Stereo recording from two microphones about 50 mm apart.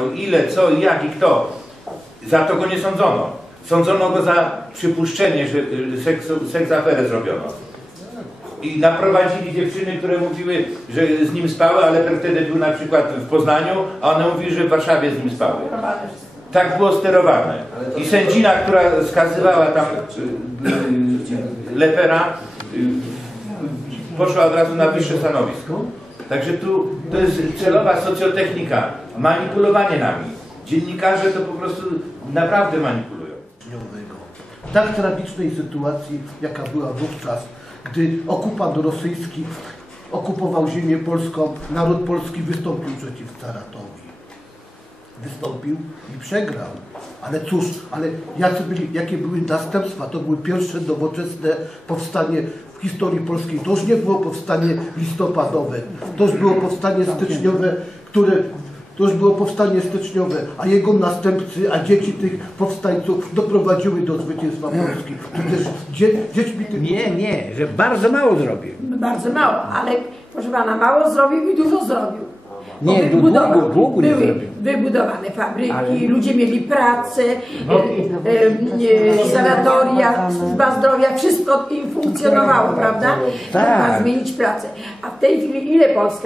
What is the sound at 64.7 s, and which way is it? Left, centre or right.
Speech, centre.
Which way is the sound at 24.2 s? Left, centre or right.
Centre.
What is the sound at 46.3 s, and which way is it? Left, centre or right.
A man's voice, centre.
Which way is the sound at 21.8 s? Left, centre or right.
Centre.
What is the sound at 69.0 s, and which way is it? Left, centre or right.
A woman's voice, centre.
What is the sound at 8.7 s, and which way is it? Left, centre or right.
A man's voice, centre.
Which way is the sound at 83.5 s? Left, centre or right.
Left.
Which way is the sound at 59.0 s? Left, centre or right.
Centre.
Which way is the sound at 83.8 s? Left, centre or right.
Centre.